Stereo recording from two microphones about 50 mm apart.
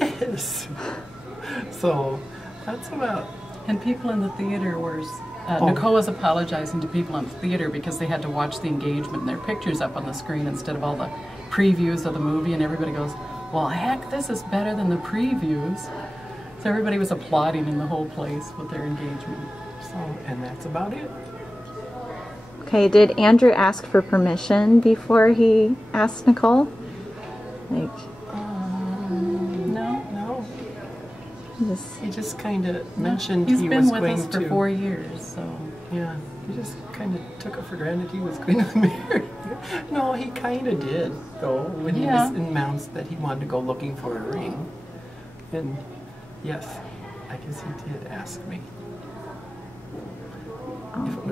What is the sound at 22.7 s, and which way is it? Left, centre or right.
Speech, centre.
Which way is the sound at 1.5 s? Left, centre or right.
Centre.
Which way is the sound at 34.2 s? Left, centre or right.
Centre.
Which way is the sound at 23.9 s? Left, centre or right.
Left.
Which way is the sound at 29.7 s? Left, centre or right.
Centre.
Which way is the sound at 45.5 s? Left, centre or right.
Centre.